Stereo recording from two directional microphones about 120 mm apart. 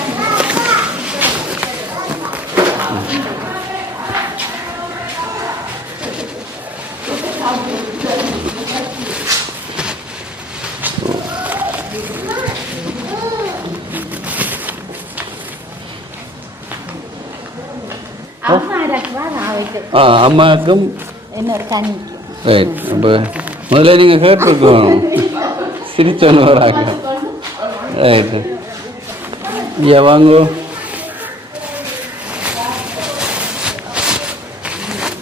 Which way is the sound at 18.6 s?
20° right (ahead or behind).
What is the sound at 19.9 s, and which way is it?
Speech, 45° right (ahead or behind).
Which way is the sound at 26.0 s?
50° right (ahead or behind).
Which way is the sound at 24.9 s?
30° right (ahead or behind).